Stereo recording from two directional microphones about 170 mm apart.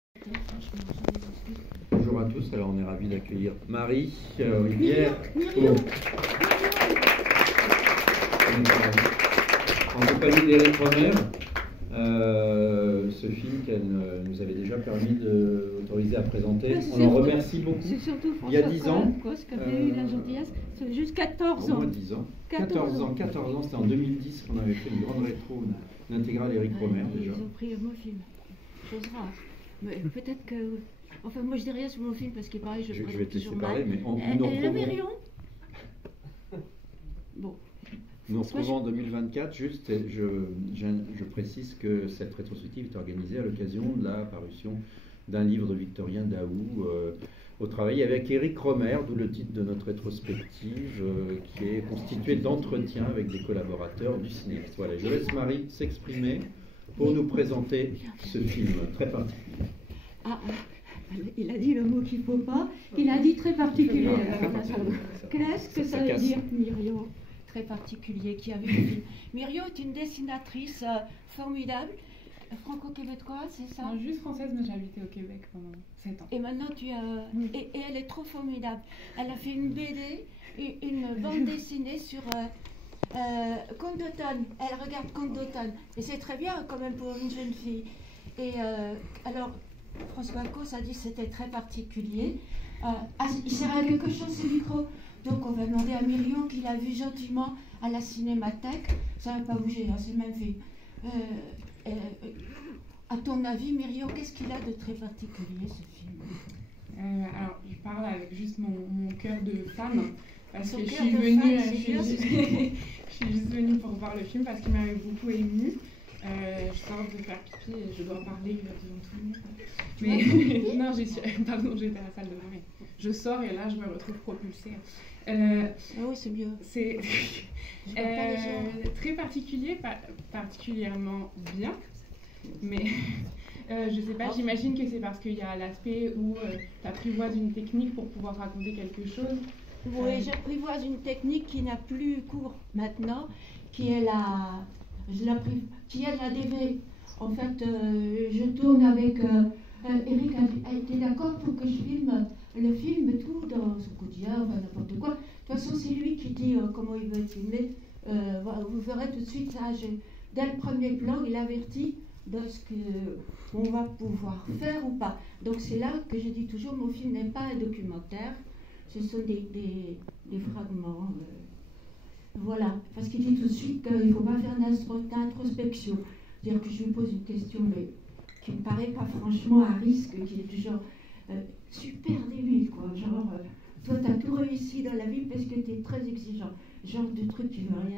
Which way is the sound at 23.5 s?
35° right (ahead or behind).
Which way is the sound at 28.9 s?
5° right (ahead or behind).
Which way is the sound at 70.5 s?
30° right (ahead or behind).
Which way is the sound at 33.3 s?
5° right (ahead or behind).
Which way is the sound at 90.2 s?
20° right (ahead or behind).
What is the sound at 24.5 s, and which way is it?
A man's voice, 20° right (ahead or behind).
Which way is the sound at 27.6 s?
10° right (ahead or behind).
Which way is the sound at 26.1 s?
35° right (ahead or behind).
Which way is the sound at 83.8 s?
5° right (ahead or behind).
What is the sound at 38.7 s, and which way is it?
A man's voice, 30° right (ahead or behind).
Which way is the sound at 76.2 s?
30° right (ahead or behind).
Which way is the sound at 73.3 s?
25° right (ahead or behind).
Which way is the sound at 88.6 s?
15° right (ahead or behind).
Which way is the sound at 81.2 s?
15° right (ahead or behind).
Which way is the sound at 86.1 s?
15° right (ahead or behind).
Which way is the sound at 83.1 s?
20° right (ahead or behind).